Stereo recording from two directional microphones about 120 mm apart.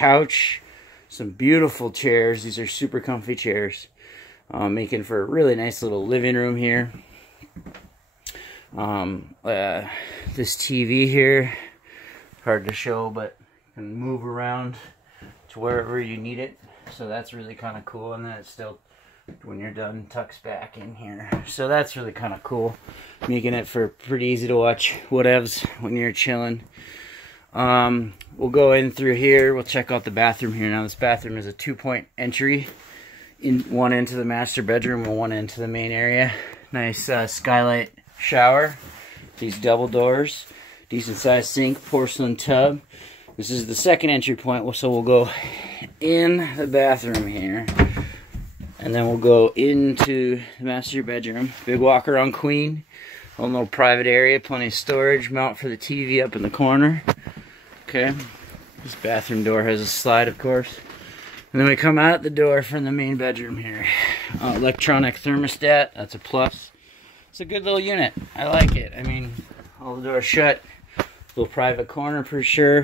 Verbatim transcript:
couch, some beautiful chairs. These are super comfy chairs, uh, making for a really nice little living room here. Um, uh, this T V here, hard to show, but you can move around to wherever you need it. So that's really kind of cool, and then it still, when you're done, tucks back in here. So that's really kind of cool, making it for pretty easy to watch whatevs when you're chilling. Um, we'll go in through here. We'll check out the bathroom here. Now this bathroom is a two-point entry, in one into the master bedroom and one into the main area. Nice uh, skylight shower. These double doors, decent sized sink, porcelain tub. This is the second entry point, so we'll go in the bathroom here, and then we'll go into the master bedroom. Big walk around queen, a little private area, plenty of storage, mount for the T V up in the corner. Okay, this bathroom door has a slide, of course. And then we come out the door from the main bedroom here. Uh, electronic thermostat, that's a plus. It's a good little unit. I like it. I mean, all the doors shut. Little private corner for sure.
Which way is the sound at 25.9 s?
30° left (ahead or behind).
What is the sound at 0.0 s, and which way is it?
Speech, 35° left (ahead or behind).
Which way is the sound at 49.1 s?
75° left (ahead or behind).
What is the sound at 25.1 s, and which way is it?
Speech, 50° left (ahead or behind).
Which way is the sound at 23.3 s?
50° left (ahead or behind).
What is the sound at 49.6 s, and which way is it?
Speech, 55° left (ahead or behind).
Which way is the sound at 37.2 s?
Centre (ahead or behind).